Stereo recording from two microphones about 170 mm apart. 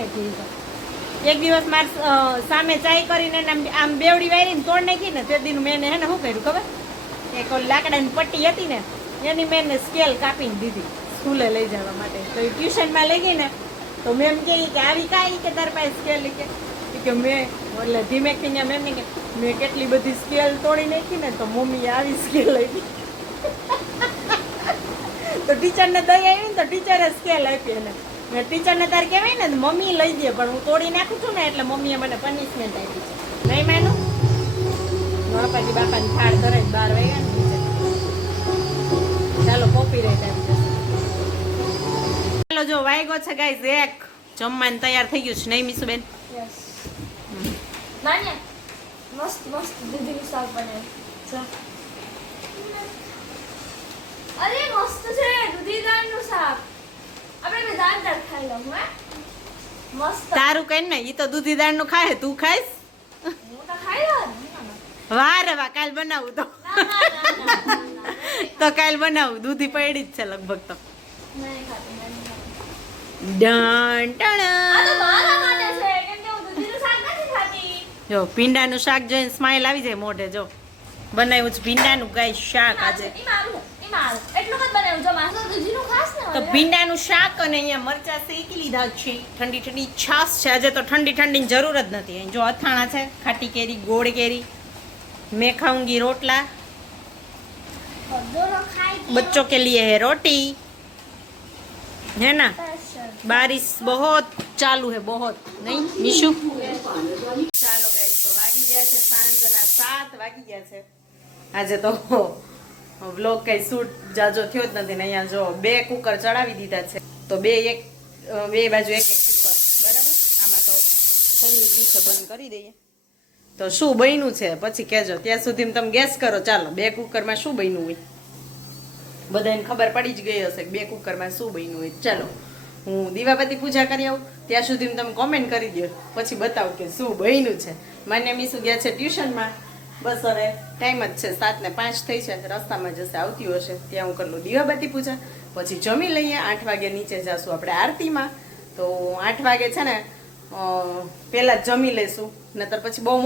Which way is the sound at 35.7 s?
15° right (ahead or behind).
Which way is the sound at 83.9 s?
15° left (ahead or behind).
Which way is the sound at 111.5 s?
5° right (ahead or behind).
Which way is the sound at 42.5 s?
5° left (ahead or behind).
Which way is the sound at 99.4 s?
5° right (ahead or behind).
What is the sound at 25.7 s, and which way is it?
A woman's voice, 10° right (ahead or behind).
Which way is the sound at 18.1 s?
10° right (ahead or behind).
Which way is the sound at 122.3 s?
15° right (ahead or behind).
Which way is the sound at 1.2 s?
5° right (ahead or behind).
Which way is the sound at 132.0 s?
5° right (ahead or behind).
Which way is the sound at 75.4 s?
10° right (ahead or behind).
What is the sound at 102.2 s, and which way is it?
A woman's voice, 10° right (ahead or behind).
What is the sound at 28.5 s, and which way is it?
A woman's voice, 10° right (ahead or behind).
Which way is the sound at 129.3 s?
10° right (ahead or behind).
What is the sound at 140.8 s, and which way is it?
A woman's voice, centre (ahead or behind).